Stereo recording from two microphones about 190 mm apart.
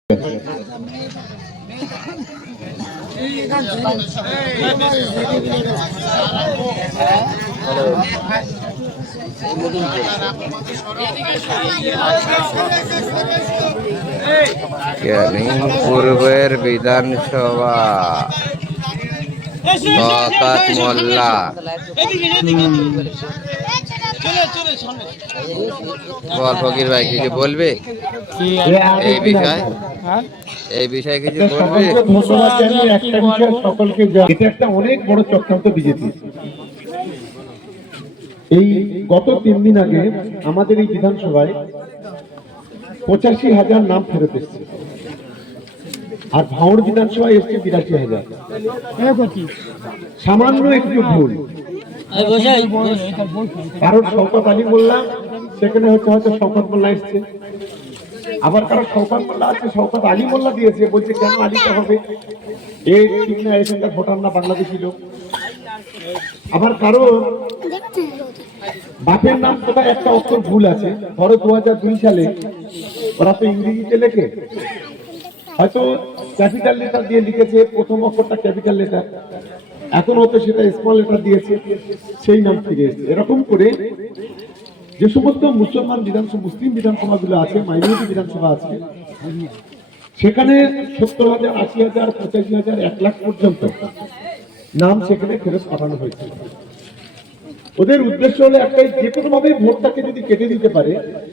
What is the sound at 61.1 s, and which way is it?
A man's voice, 30° left (ahead or behind).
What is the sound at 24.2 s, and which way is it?
A man's voice, 20° left (ahead or behind).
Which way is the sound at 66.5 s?
45° left (ahead or behind).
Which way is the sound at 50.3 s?
35° left (ahead or behind).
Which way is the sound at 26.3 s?
5° right (ahead or behind).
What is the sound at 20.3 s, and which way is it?
Speech, centre (ahead or behind).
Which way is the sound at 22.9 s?
10° right (ahead or behind).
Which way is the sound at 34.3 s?
45° left (ahead or behind).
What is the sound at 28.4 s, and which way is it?
Speech, 40° left (ahead or behind).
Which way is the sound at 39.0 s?
35° left (ahead or behind).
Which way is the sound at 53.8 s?
50° left (ahead or behind).